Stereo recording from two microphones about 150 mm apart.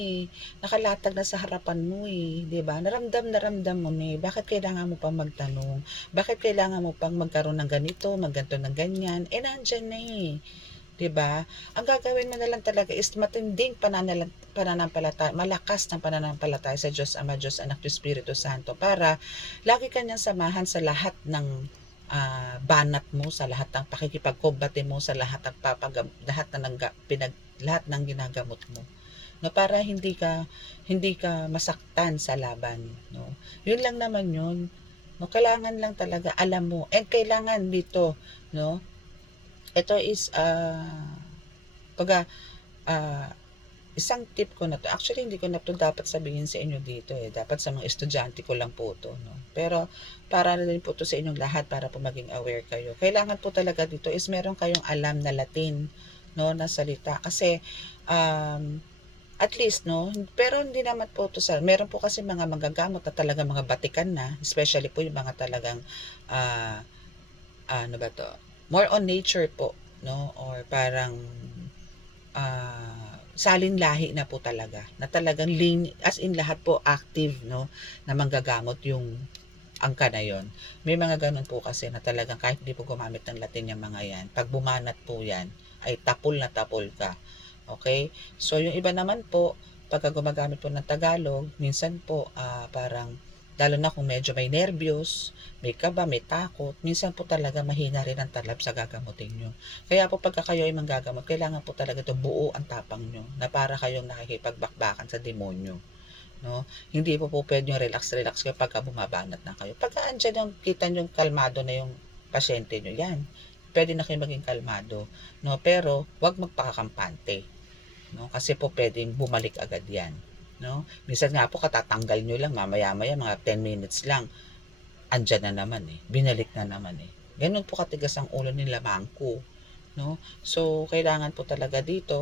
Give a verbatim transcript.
eh, nakalatag na sa harapan mo eh, 'di ba? Naramdam na ramdam mo na eh. Bakit kailangan mo pang magtanong? Bakit kailangan mo pang magkaroon ng ganito, magganto ng ganyan? Eh nandiyan na eh. 'Di ba? Ang gagawin mo na lang talaga is matinding pananampalataya, malakas ng pananampalataya sa Diyos Ama, Diyos Anak, Diyos Espiritu Santo para lagi kanyang samahan sa lahat ng uh, banat mo, sa lahat ng pakikipagkumbate mo, sa lahat ng papag lahat ng pinag lahat ng ginagamot mo. No, para hindi ka hindi ka masaktan sa laban, no. Yun lang naman yun. No, kailangan lang talaga alam mo. And kailangan dito, no. Ito is uh pag uh, isang tip ko na to. Actually hindi ko na to dapat sabihin sa inyo dito eh. Dapat sa mga estudyante ko lang po to, no. Pero para rin po to sa inyong lahat para po maging aware kayo. Kailangan po talaga dito is meron kayong alam na Latin, no, na salita kasi um at least, no, pero hindi naman po ito sa, meron po kasi mga magagamot na talaga mga batikan na, especially po yung mga talagang, uh, uh, ano ba to, more on nature po, no, or parang, uh, salin lahi na po talaga, na talagang lean, as in lahat po active, no, na manggagamot yung angka na yon. May mga ganun po kasi na talagang kahit hindi po gumamit ng Latin yung mga yan, pag bumanat po yan, ay tapol na tapol ka. Okay? So, yung iba naman po, pagka gumagamit po ng Tagalog, minsan po, uh, parang, lalo na kung medyo may nervyos, may kaba, may takot, minsan po talaga mahina rin ang talab sa gagamutin nyo. Kaya po pagka kayo ay manggagamot, kailangan po talaga ito buo ang tapang nyo, na para kayong nakikipagbakbakan sa demonyo. No? Hindi po po pwede yung relax-relax kayo pagka bumabanat na kayo. Pagka andyan yung kita nyo kalmado na yung pasyente nyo, yan. Pwede na kayo maging kalmado. No? Pero, huwag magpakakampante. No? Kasi po pwedeng bumalik agad yan. No? Minsan nga po katatanggal nyo lang, mamaya-maya, mga ten minutes lang, andyan na naman eh. Binalik na naman eh. Ganun po katigas ang ulo nila mangko. No? So, kailangan po talaga dito,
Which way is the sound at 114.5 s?
40° left (ahead or behind).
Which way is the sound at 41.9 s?
40° left (ahead or behind).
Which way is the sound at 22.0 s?
40° left (ahead or behind).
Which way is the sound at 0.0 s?
35° left (ahead or behind).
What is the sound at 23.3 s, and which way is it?
Speech, 40° left (ahead or behind).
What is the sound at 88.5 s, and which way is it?
Speech, 40° left (ahead or behind).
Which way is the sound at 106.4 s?
40° left (ahead or behind).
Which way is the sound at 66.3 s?
35° left (ahead or behind).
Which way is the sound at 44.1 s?
40° left (ahead or behind).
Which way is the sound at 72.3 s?
40° left (ahead or behind).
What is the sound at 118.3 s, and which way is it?
Speech, 45° left (ahead or behind).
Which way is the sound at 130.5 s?
40° left (ahead or behind).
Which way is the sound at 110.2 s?
40° left (ahead or behind).